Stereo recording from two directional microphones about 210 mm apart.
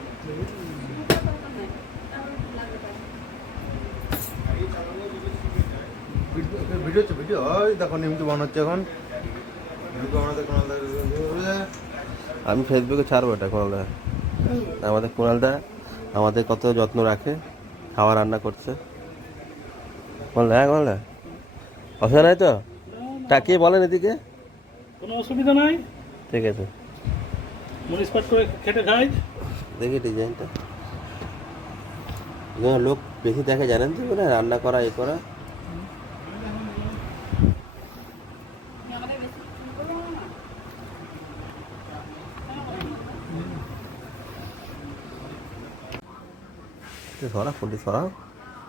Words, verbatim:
video video ওই দেখো নিমকি বানাচ্ছে এখন আমি ফেসবুকে ছাড়বো এটা কোনালদা আমাদের কোনালদা আমাদের কত যত্ন রাখে খাওয়া রান্না করছে কোনালদা হ্যাঁ কোনালদা অসুবিধা নাই তো তাকিয়ে বলেন এদিকে কোনো অসুবিধা নাই ঠিক আছে মরিচ পাট করে খেটে খাই দেখি ডিজাইনটা লোক বেশি দেখে জানেন তো না রান্না করা এ করা সরা ফুলটি সরা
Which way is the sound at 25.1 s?
55° left (ahead or behind).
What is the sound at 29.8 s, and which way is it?
Speech, 10° right (ahead or behind).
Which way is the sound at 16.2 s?
15° right (ahead or behind).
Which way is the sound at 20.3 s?
10° right (ahead or behind).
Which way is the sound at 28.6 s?
75° left (ahead or behind).